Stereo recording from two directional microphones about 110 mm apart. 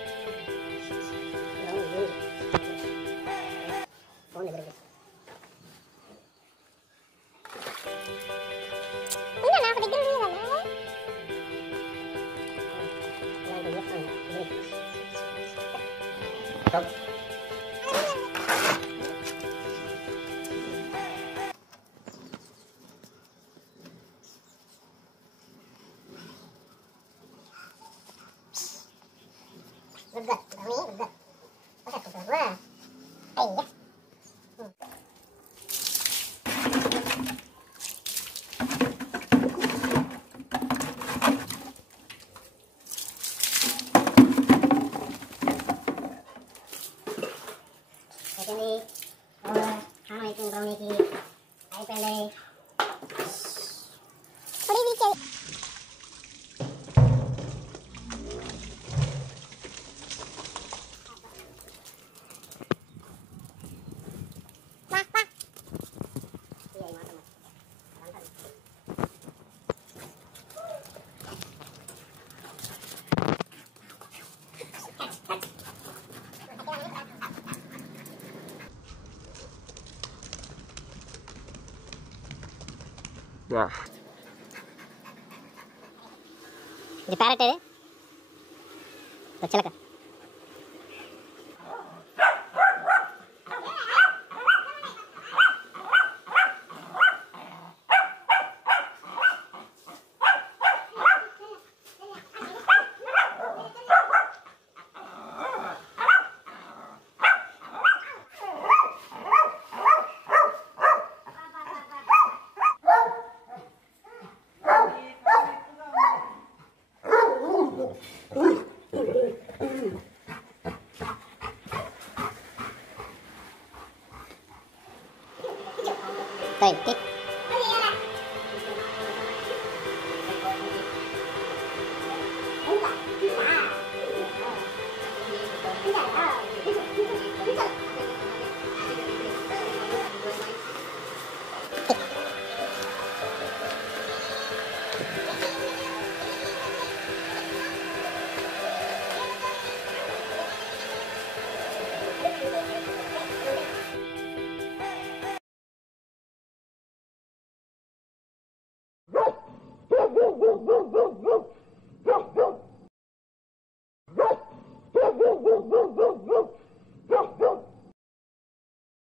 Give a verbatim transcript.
Stop. Begat, kami begat. Pakai pertama. Ayo. Ini uh, hang itu brownie ki ai pele थोड़ी भी चाहिए वाह वाह ये माता Yeah. The parrot है तो चल का Đây, tiếp.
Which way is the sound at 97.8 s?
30° left (ahead or behind).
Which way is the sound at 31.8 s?
Centre (ahead or behind).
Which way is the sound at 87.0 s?
5° left (ahead or behind).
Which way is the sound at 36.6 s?
25° left (ahead or behind).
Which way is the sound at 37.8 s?
Centre (ahead or behind).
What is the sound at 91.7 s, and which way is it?
Dog, 10° left (ahead or behind).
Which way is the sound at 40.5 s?
20° left (ahead or behind).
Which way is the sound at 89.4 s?
10° left (ahead or behind).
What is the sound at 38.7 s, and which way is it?
Patter, 20° left (ahead or behind).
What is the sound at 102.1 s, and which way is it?
Dog, 5° left (ahead or behind).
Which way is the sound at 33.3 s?
15° left (ahead or behind).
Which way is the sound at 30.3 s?
Centre (ahead or behind).